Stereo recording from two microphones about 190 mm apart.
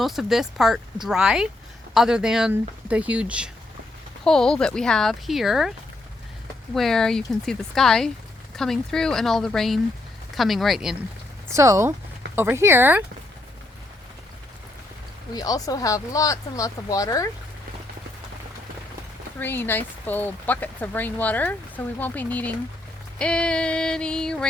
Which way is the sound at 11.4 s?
15° right (ahead or behind).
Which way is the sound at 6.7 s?
Centre (ahead or behind).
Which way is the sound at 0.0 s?
Centre (ahead or behind).